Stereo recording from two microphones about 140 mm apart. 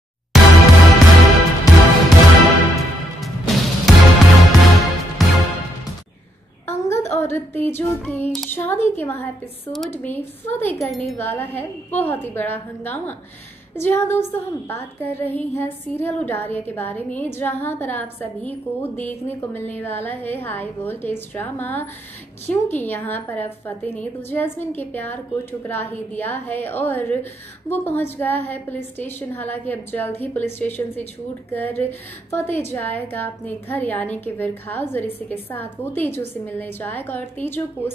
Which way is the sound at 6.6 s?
15° left (ahead or behind).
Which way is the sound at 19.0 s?
15° left (ahead or behind).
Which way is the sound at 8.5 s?
15° left (ahead or behind).